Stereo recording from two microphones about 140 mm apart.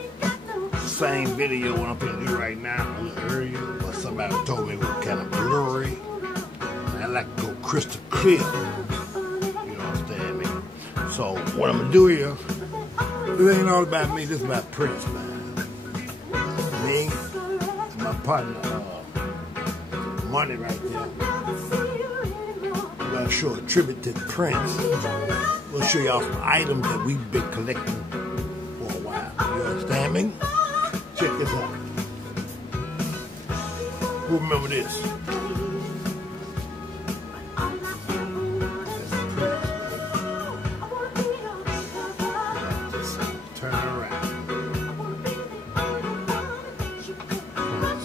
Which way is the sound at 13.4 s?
15° right (ahead or behind).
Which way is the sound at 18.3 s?
15° right (ahead or behind).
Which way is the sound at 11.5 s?
5° right (ahead or behind).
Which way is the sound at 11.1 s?
15° right (ahead or behind).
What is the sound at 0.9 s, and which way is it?
Speech, 10° right (ahead or behind).